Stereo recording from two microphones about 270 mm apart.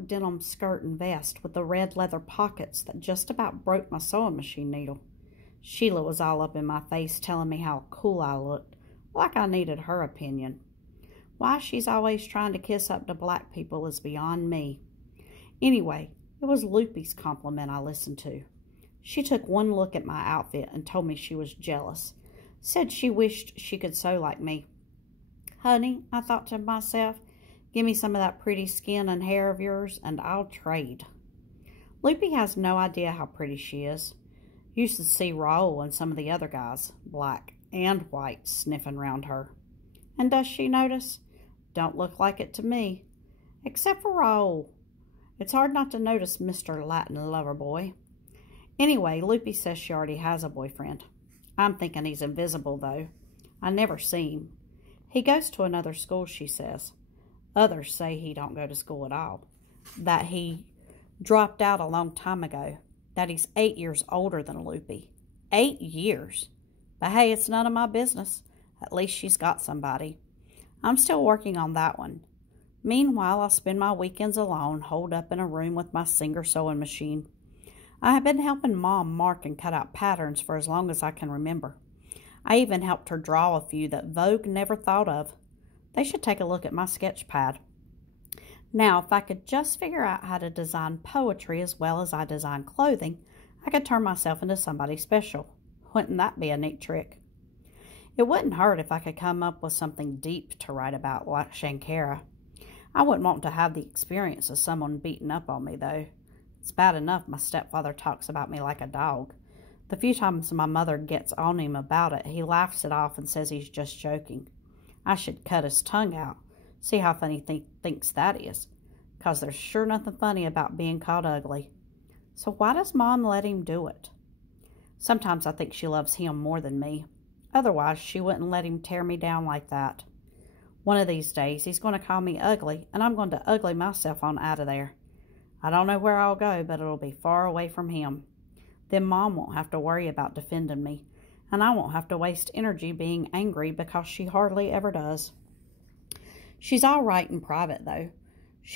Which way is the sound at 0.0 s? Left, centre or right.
Left.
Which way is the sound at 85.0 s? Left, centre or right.
Left.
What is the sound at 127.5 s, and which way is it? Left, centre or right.
A woman's voice, left.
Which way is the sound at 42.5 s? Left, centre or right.
Left.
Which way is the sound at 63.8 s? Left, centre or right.
Left.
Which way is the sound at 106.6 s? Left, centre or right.
Left.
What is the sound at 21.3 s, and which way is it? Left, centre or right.
Speech, left.